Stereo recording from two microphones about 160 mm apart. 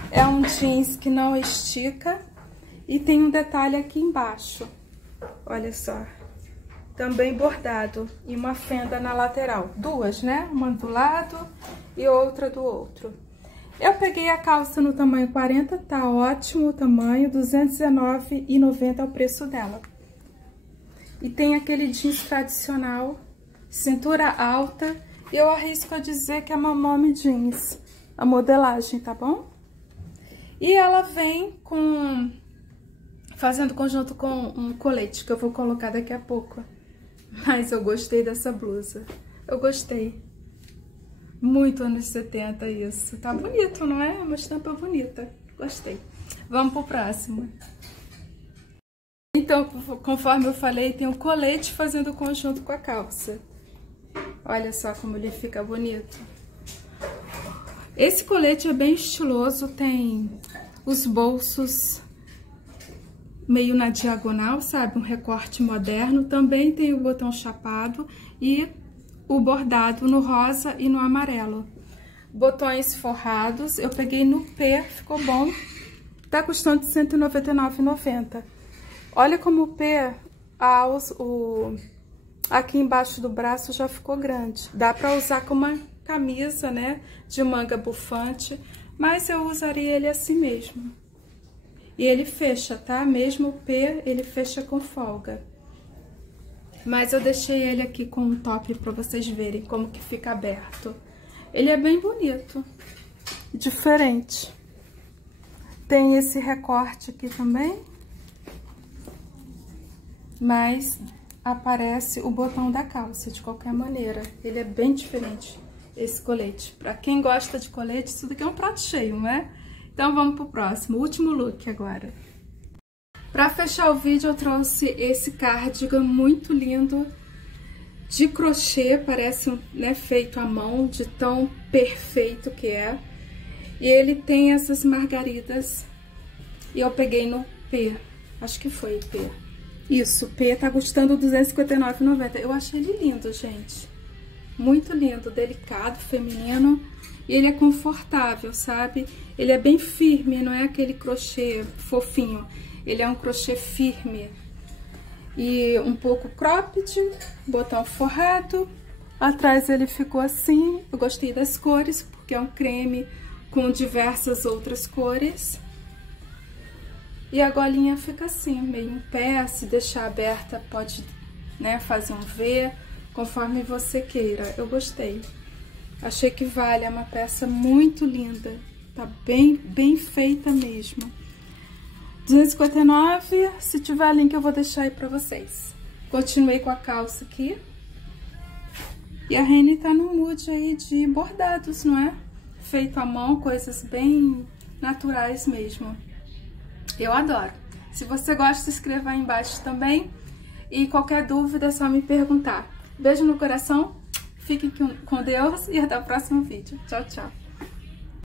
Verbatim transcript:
É um jeans que não estica e tem um detalhe aqui embaixo. Olha só. Também bordado e uma fenda na lateral. Duas, né? Uma do lado e outra do outro. Eu peguei a calça no tamanho quarenta, tá ótimo o tamanho, duzentos e dezenove reais e noventa centavos é o preço dela. E tem aquele jeans tradicional, cintura alta, e eu arrisco a dizer que é uma Mommy Jeans, a modelagem, tá bom? E ela vem com, fazendo conjunto com um colete, que eu vou colocar daqui a pouco. Mas eu gostei dessa blusa, eu gostei. Muito anos setenta isso. Tá bonito, não é? Uma estampa bonita. Gostei. Vamos pro próximo. Então, conforme eu falei, tem o colete fazendo conjunto com a calça. Olha só como ele fica bonito. Esse colete é bem estiloso. Tem os bolsos meio na diagonal, sabe? Um recorte moderno. Também tem o botão chapado e o bordado no rosa e no amarelo. Botões forrados, eu peguei no P, ficou bom. Tá custando cento e noventa e nove reais e noventa centavos. Olha como o P, a, o, aqui embaixo do braço já ficou grande. Dá pra usar com uma camisa, né, de manga bufante, mas eu usaria ele assim mesmo. E ele fecha, tá? Mesmo o P, ele fecha com folga. Mas eu deixei ele aqui com um top pra vocês verem como que fica aberto. Ele é bem bonito, diferente. Tem esse recorte aqui também. Mas aparece o botão da calça, de qualquer maneira. Ele é bem diferente, esse colete. Pra quem gosta de colete, isso daqui é um prato cheio, não é? Então vamos pro próximo, último look agora. Pra fechar o vídeo, eu trouxe esse cardigan muito lindo, de crochê, parece, né, feito à mão, de tão perfeito que é. E ele tem essas margaridas, e eu peguei no P, acho que foi P. Isso, P tá custando duzentos e cinquenta e nove reais e noventa centavos. Eu achei ele lindo, gente. Muito lindo, delicado, feminino. E ele é confortável, sabe? Ele é bem firme, não é aquele crochê fofinho. Ele é um crochê firme e um pouco cropped, botão forrado. Atrás ele ficou assim. Eu gostei das cores, porque é um creme com diversas outras cores. E a golinha fica assim, meio em pé. Se deixar aberta, pode, né, fazer um V, conforme você queira. Eu gostei. Achei que vale, é uma peça muito linda. Tá bem, bem feita mesmo. duzentos e cinquenta e nove reais, se tiver link eu vou deixar aí pra vocês. Continuei com a calça aqui. E a Reni tá no mood aí de bordados, não é? Feito à mão, coisas bem naturais mesmo. Eu adoro. Se você gosta, escreva aí embaixo também. E qualquer dúvida é só me perguntar. Beijo no coração, fiquem com Deus e até o próximo vídeo. Tchau, tchau.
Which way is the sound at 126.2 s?
45° left (ahead or behind).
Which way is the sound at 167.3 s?
30° left (ahead or behind).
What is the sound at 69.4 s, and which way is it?
A woman's voice, 45° left (ahead or behind).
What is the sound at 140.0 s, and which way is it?
A woman's voice, 20° left (ahead or behind).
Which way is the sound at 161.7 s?
55° left (ahead or behind).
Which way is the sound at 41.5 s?
30° left (ahead or behind).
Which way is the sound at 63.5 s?
40° left (ahead or behind).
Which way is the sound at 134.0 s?
25° left (ahead or behind).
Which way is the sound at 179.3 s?
35° left (ahead or behind).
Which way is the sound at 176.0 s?
35° left (ahead or behind).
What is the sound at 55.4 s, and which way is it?
A woman's voice, 20° left (ahead or behind).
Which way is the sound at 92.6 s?
35° left (ahead or behind).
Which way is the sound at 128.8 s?
40° left (ahead or behind).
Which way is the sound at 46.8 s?
40° left (ahead or behind).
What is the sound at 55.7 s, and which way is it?
A woman's voice, 35° left (ahead or behind).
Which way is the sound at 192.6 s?
40° left (ahead or behind).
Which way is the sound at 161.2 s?
35° left (ahead or behind).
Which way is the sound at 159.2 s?
20° left (ahead or behind).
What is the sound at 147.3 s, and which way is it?
A woman's voice, 30° left (ahead or behind).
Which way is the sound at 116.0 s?
35° left (ahead or behind).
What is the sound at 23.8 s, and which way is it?
Speech, 20° left (ahead or behind).